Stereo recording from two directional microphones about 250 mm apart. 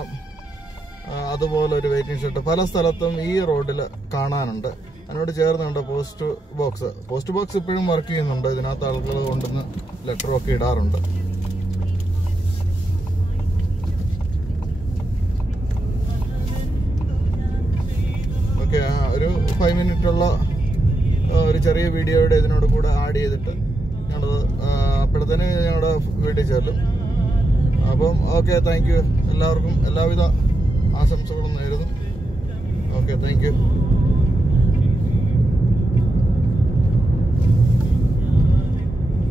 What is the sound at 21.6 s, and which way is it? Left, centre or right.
Speech, centre.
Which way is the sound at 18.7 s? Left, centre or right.
Centre.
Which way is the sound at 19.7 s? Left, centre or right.
Centre.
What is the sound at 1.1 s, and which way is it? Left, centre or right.
A man's voice, centre.